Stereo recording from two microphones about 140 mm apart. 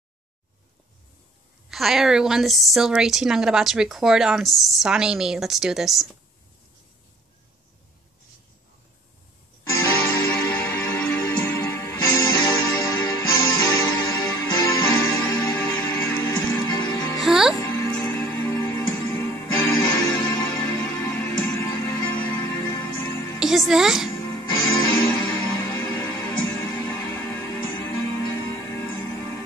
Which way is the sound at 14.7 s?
35° left (ahead or behind).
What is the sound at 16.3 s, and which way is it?
Music, 30° left (ahead or behind).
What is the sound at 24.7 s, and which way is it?
Music, 35° left (ahead or behind).